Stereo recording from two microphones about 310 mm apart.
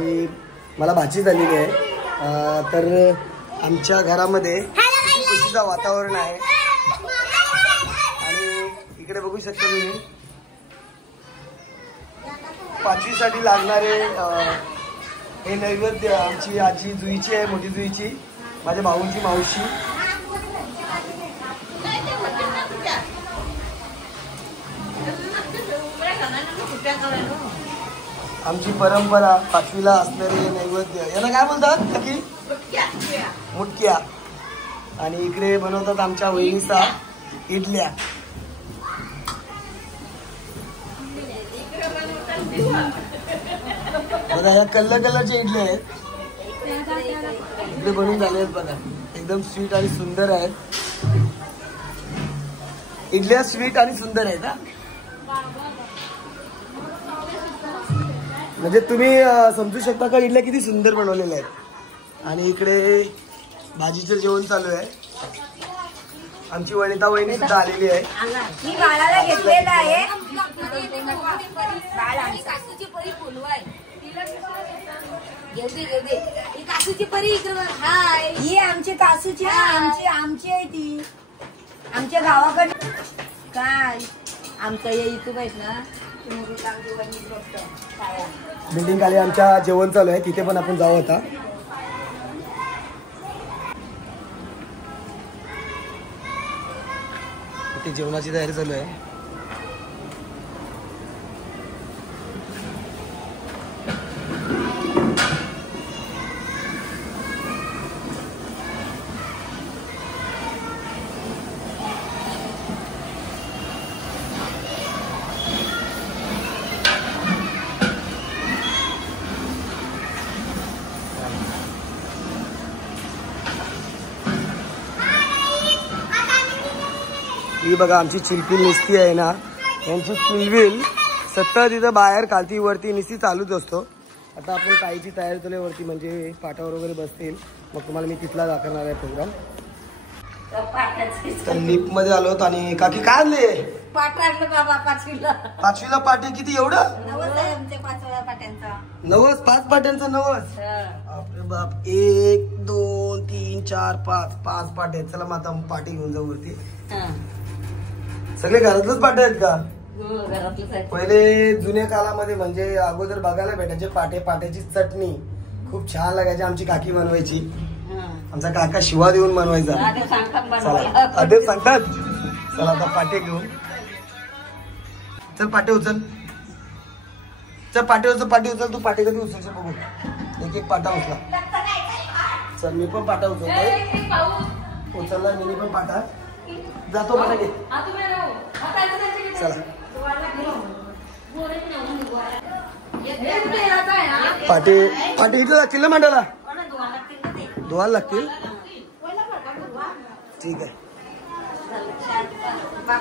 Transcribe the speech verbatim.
मला भाजी झालेली आहे. तर आमच्या घरामध्ये खुशीचं वातावरण आहे आणि इकडे बघू शकता तुम्ही पाचवीसाठी लागणारे हे नैवेद्य आमची आजी जुईची आहे, मोठी जुईची, माझ्या भाऊंची मावशी. आमची परंपरा पाचवीला असणारे नैवेद्य यांना काय बोलतात की मुटक्या. आणि इकडे बनवतात आमच्या वहिनीचा इडल्या. बघा या कलर कलरच्या इडल्या आहेत, इकडे बनवून झाले आहेत बघा, एकदम स्वीट आणि सुंदर आहेत. इडल्या स्वीट आणि सुंदर आहेत हा. म्हणजे तुम्ही समजू शकता का इडल्या किती सुंदर बनवलेल्या आहेत. आणि इकडे भाजीचं जेवण चालू आहे. आमची वनिता वहिनी सुद्धा आलेली आहे. मी बाळाला घेतलेलं आहे. कासूची परी फुलवाय घेते घेते ही कासूची परी इकडे. हाय ही आमची कासूची आमची आमची आहे ती आमच्या गावाकडे. काय आमचं हे इथून आहेस ना बिल्डिंग खाली आमच्या जेवण चालू आहे, तिथे पण आपण जाऊ आता. ते जेवणाची तयारी चालू आहे. ही बघा आमची चिलपिल निस्ती आहे ना, यांची किलबिल सत्तर तिथं बाहेर खालती वरती निस्ती चालूच असतो. आता आपण काहीची तयारी केली वरती, म्हणजे पाटावर वगैरे बसतील, मग तुम्हाला मी तिथला दाखवणार आहे प्रोग्राम. तर लिफ्ट मध्ये आलोत आणि काकी काय आणले? पाट आणलं बाबा पाचवीला. पाचवीला पाट आहे किती एवढं? नवस आहे आमच्या पाचव्या पाट्यांचा. नवस पाच पाट्यांचा नवस. बापरे बाप. एक दोन तीन चार पाच पाच पाट आहेत. चला मग आता पाटी घेऊन जाऊ वरती. सगळे घरातलंच पाटे आहेत का? पहिले जुन्या काळामध्ये म्हणजे अगोदर बघायला भेटायचे पाटे, पाट्याची चटणी खूप छान लागायची. आमची काकी बनवायची, आमचा काका शिवा देऊन बनवायचा. चला आदेव सांगतात. चला आता पाटे घेऊन चल. पाटे उचल चल. पाटे उचल पाटे उचल. तू पाटे कधी उचलशील बघू. एक एक पाटा उचला. चल मी पण पाटा उचलतोय. उचलला मी पण पाटा जातो. पाटा घे. चला पाटे पाटे इकडे लागतील ना मांडाला? धुवायला लागतील. ठीक आहे.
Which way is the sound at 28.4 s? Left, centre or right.
Centre.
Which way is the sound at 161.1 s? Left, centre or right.
Left.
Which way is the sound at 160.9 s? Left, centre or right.
Centre.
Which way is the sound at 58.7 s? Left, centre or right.
Centre.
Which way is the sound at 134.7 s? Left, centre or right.
Centre.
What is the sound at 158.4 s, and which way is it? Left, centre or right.
Speech, centre.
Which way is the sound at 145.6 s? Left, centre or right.
Centre.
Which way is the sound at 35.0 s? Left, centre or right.
Centre.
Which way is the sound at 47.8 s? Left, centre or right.
Centre.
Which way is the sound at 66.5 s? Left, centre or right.
Centre.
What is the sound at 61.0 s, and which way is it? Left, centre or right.
Speech, centre.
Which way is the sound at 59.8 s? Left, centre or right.
Left.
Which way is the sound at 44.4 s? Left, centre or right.
Left.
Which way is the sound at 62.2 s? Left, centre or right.
Centre.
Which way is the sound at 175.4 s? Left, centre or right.
Centre.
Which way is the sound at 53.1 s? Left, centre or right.
Centre.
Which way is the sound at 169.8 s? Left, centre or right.
Centre.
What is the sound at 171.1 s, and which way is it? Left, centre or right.
Speech, centre.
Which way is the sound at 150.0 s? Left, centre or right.
Centre.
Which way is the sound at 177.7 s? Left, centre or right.
Centre.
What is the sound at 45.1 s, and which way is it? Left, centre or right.
Speech, centre.